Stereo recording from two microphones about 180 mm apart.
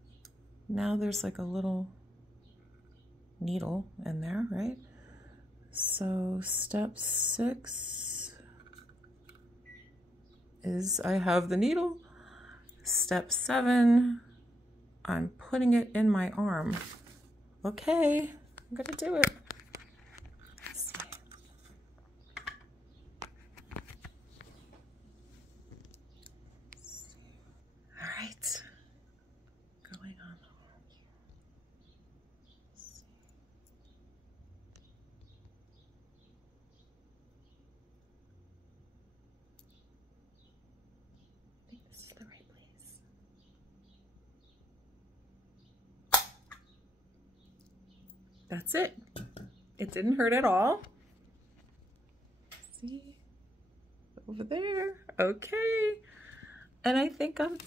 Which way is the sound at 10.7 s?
20° right (ahead or behind).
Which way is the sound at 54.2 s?
30° right (ahead or behind).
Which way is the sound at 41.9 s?
15° right (ahead or behind).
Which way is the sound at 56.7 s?
Centre (ahead or behind).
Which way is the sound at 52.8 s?
25° right (ahead or behind).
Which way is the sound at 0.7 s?
Centre (ahead or behind).